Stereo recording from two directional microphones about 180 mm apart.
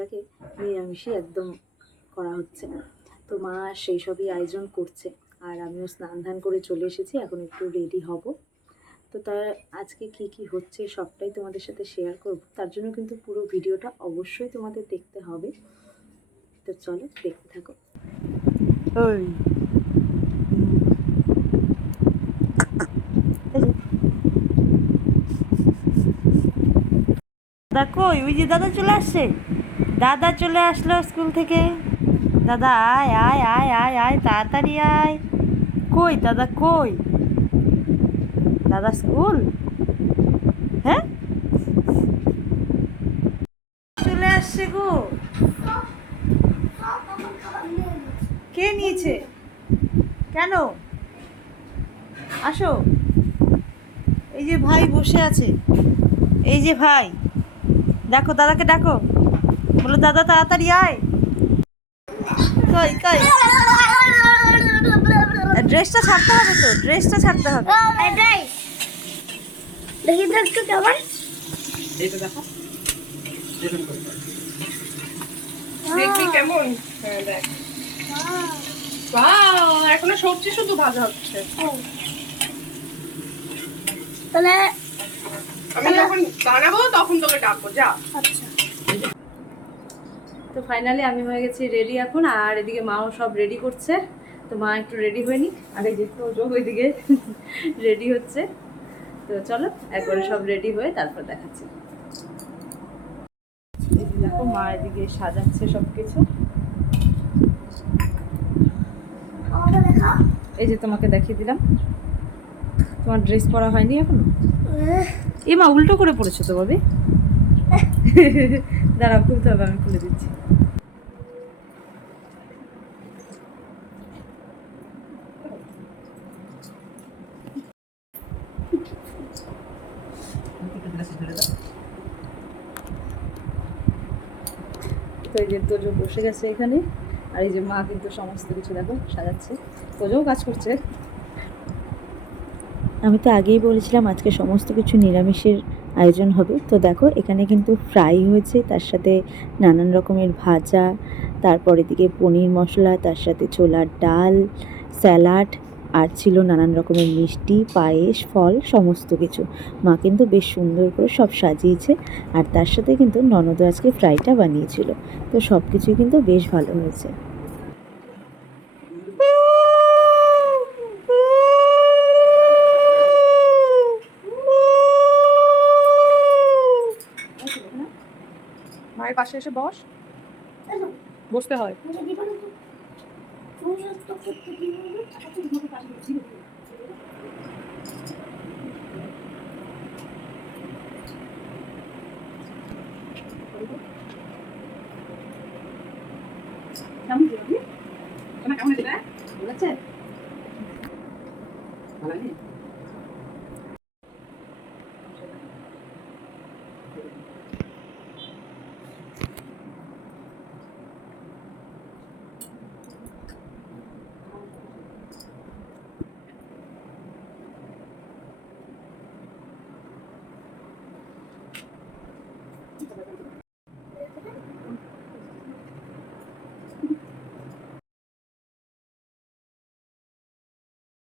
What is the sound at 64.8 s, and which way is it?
A woman's voice, 10° left (ahead or behind).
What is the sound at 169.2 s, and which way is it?
Cat, centre (ahead or behind).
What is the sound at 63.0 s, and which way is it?
Speech, 5° left (ahead or behind).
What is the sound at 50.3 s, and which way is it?
A woman's voice, centre (ahead or behind).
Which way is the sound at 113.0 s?
20° right (ahead or behind).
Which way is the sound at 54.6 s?
30° left (ahead or behind).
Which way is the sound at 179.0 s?
20° left (ahead or behind).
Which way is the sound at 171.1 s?
Centre (ahead or behind).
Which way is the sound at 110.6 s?
20° right (ahead or behind).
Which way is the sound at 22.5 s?
15° right (ahead or behind).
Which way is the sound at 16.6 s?
Centre (ahead or behind).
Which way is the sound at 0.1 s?
Centre (ahead or behind).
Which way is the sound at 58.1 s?
35° left (ahead or behind).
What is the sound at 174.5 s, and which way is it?
Cat, centre (ahead or behind).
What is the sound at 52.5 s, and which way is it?
A woman's voice, centre (ahead or behind).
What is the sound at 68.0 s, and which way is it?
A child's voice, 10° right (ahead or behind).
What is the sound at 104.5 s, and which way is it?
Speech, 10° right (ahead or behind).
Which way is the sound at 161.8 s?
20° right (ahead or behind).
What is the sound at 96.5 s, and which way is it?
A woman's voice, centre (ahead or behind).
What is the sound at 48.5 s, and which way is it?
A woman's voice, centre (ahead or behind).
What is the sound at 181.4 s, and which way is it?
Speech, 10° left (ahead or behind).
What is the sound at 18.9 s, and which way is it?
Speech, 10° right (ahead or behind).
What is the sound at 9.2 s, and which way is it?
Speech, centre (ahead or behind).